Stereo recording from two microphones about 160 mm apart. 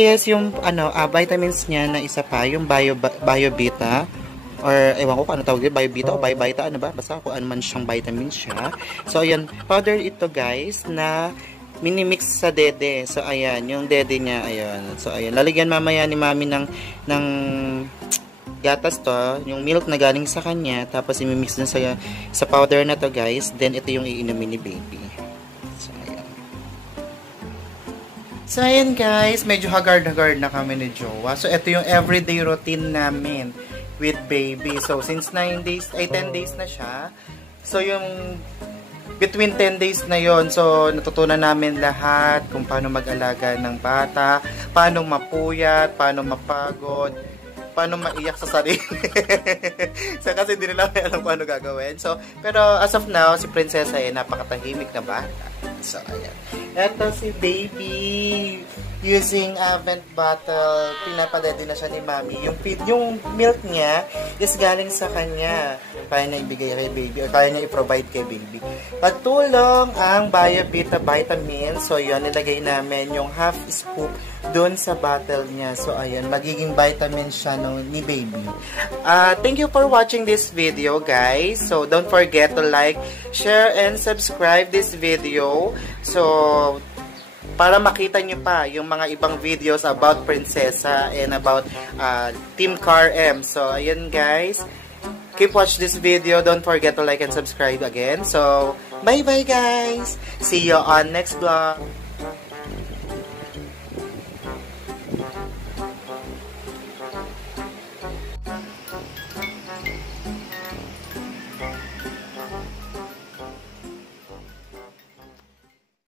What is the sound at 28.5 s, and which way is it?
A woman's voice, 5° left (ahead or behind).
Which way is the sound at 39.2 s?
5° left (ahead or behind).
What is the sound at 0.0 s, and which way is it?
A woman's voice, 10° right (ahead or behind).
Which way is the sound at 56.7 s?
10° left (ahead or behind).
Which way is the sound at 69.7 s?
20° left (ahead or behind).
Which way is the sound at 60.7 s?
Centre (ahead or behind).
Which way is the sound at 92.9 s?
10° left (ahead or behind).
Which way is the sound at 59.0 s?
25° left (ahead or behind).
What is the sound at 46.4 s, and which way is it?
Speech, 10° left (ahead or behind).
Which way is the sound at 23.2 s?
Centre (ahead or behind).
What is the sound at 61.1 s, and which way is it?
Speech, 25° left (ahead or behind).